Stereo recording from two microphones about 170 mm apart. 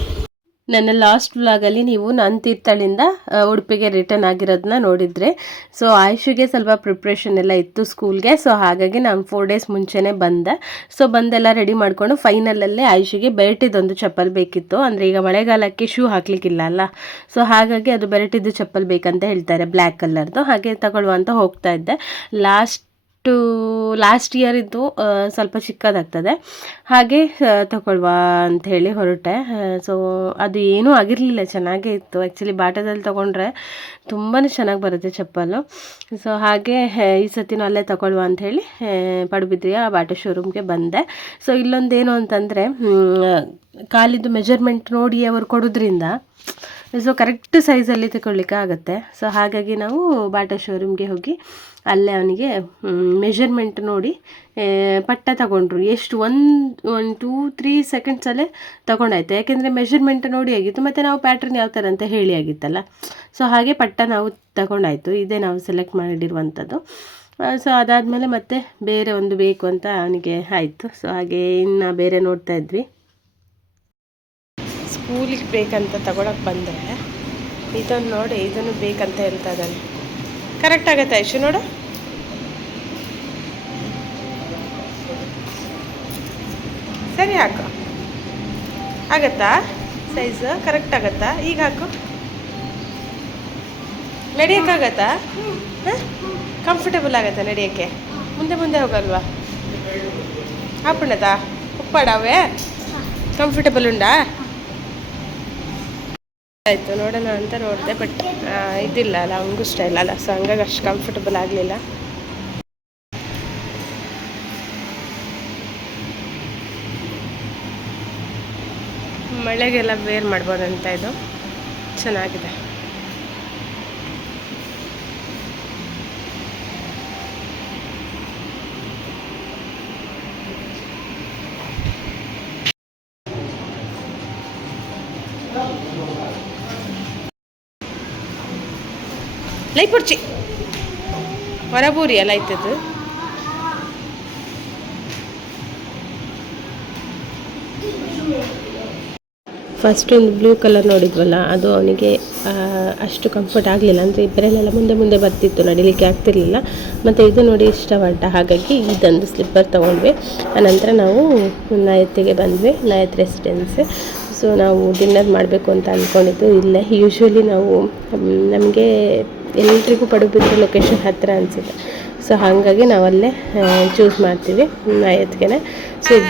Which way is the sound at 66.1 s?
25° right (ahead or behind).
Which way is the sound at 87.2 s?
Centre (ahead or behind).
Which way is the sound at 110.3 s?
5° left (ahead or behind).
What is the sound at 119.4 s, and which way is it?
Speech, 5° left (ahead or behind).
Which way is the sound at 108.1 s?
Centre (ahead or behind).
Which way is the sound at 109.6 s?
20° left (ahead or behind).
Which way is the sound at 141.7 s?
Centre (ahead or behind).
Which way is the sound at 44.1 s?
25° right (ahead or behind).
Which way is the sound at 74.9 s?
5° left (ahead or behind).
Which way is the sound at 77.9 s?
Centre (ahead or behind).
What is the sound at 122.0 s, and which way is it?
Speech, 5° left (ahead or behind).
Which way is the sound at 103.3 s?
10° left (ahead or behind).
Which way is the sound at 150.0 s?
50° right (ahead or behind).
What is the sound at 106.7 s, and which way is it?
A woman's voice, centre (ahead or behind).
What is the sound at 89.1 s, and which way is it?
A woman's voice, centre (ahead or behind).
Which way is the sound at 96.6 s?
Centre (ahead or behind).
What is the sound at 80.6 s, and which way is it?
Speech, 5° left (ahead or behind).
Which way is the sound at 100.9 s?
Centre (ahead or behind).